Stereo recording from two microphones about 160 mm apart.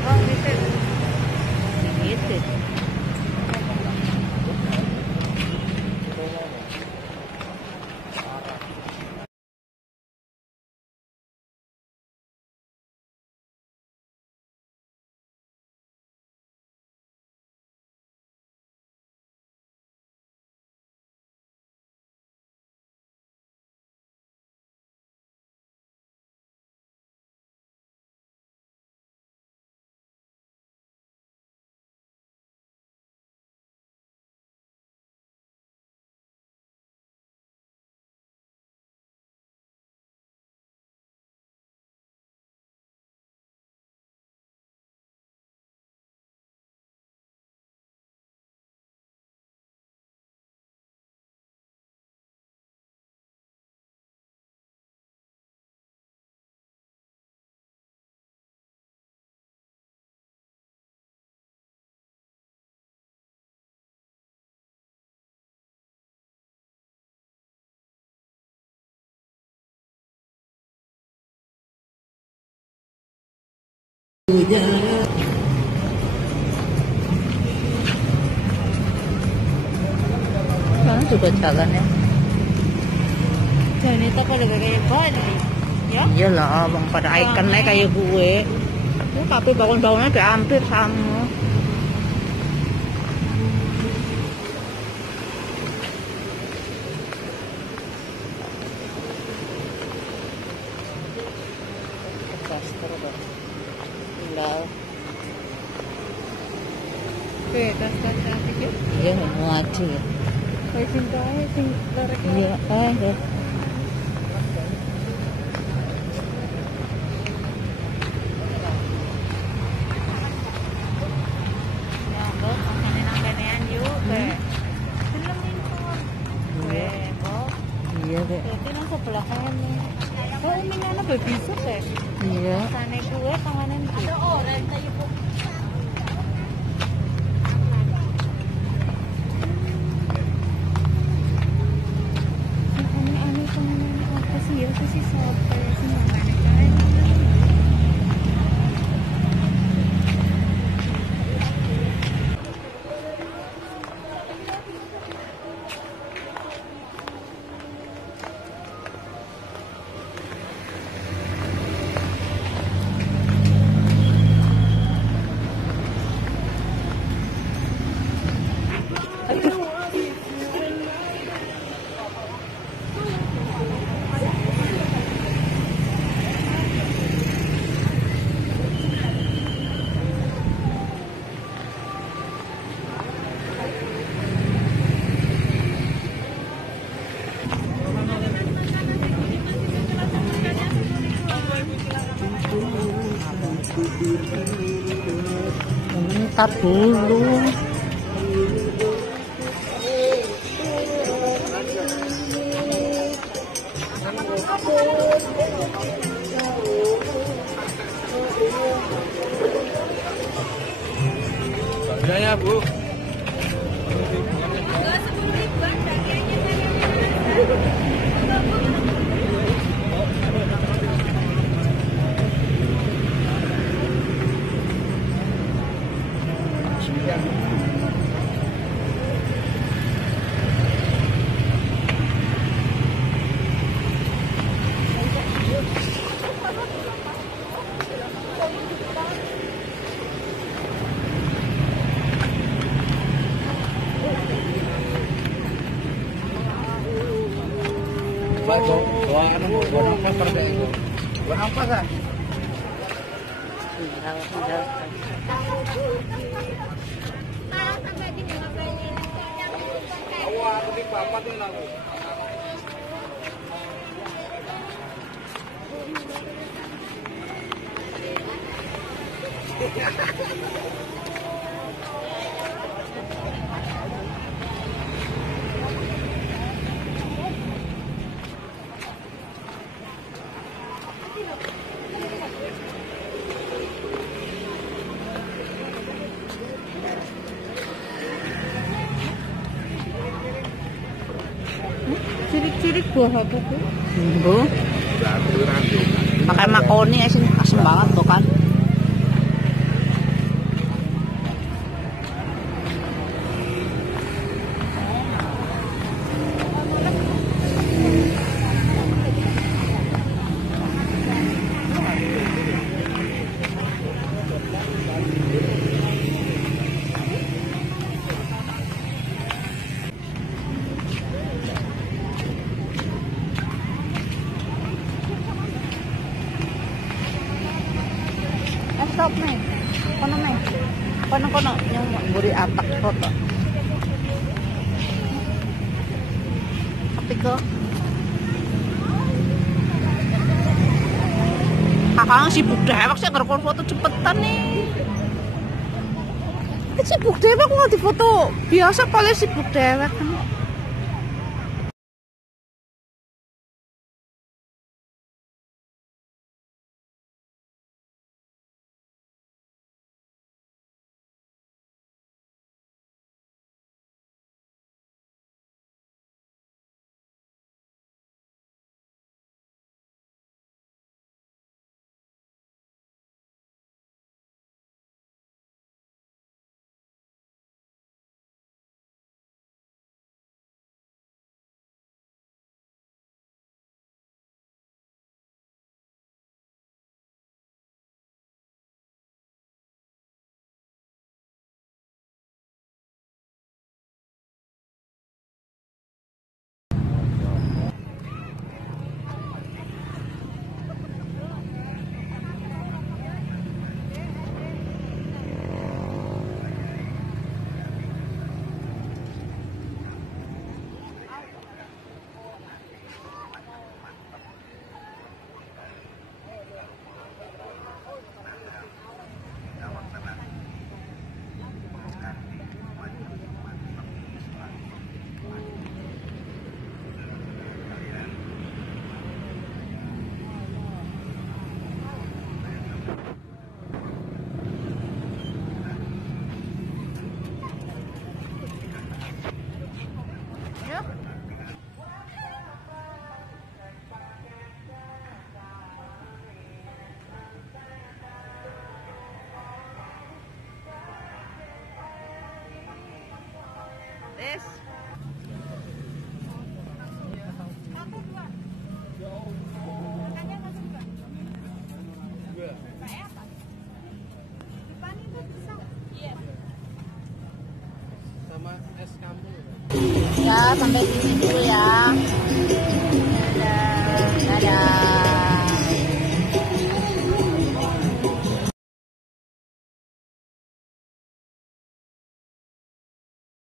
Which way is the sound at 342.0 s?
Centre (ahead or behind).